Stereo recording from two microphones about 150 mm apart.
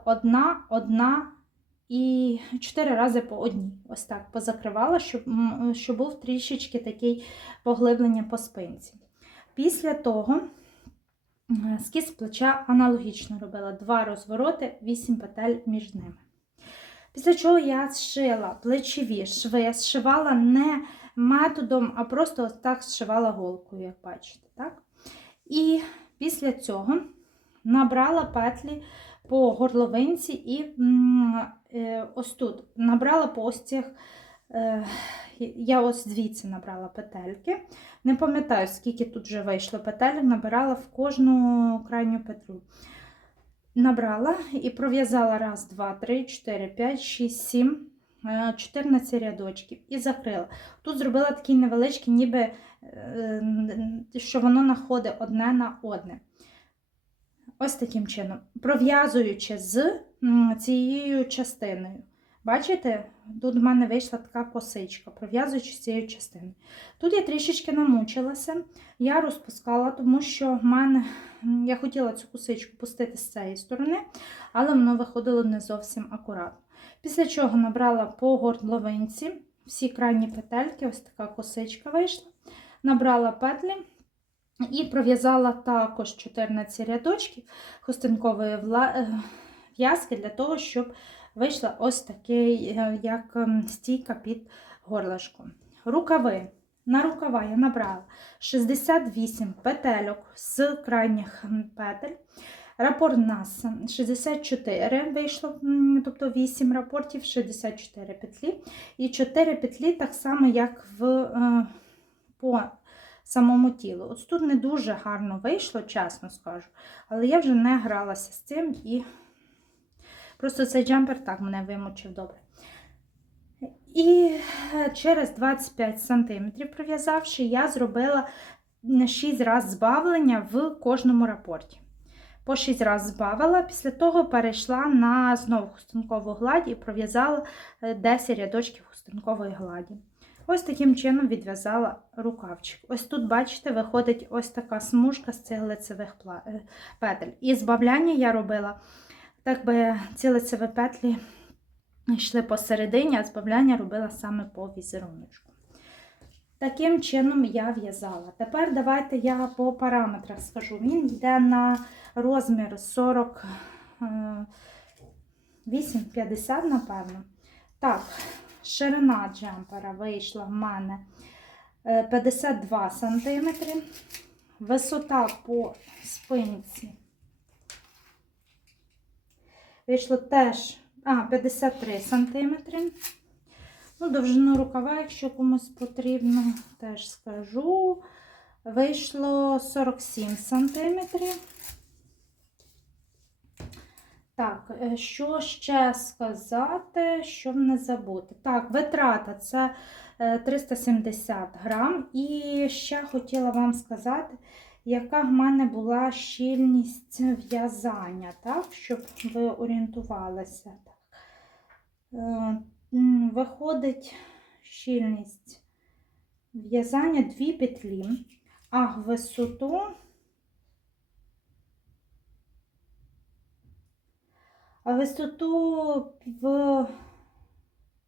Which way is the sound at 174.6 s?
30° right (ahead or behind).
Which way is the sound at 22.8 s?
25° right (ahead or behind).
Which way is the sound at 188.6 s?
15° right (ahead or behind).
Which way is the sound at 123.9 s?
25° right (ahead or behind).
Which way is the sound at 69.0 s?
25° right (ahead or behind).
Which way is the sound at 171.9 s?
20° right (ahead or behind).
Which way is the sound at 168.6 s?
30° right (ahead or behind).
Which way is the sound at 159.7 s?
25° right (ahead or behind).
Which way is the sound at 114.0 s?
20° right (ahead or behind).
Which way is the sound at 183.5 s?
15° right (ahead or behind).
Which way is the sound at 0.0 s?
35° right (ahead or behind).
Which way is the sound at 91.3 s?
40° right (ahead or behind).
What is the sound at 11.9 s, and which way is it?
Speech, 30° right (ahead or behind).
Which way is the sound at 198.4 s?
25° right (ahead or behind).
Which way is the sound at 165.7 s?
25° right (ahead or behind).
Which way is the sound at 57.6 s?
20° right (ahead or behind).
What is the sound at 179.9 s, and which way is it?
Speech, 15° right (ahead or behind).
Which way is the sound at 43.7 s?
20° right (ahead or behind).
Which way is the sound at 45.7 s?
25° right (ahead or behind).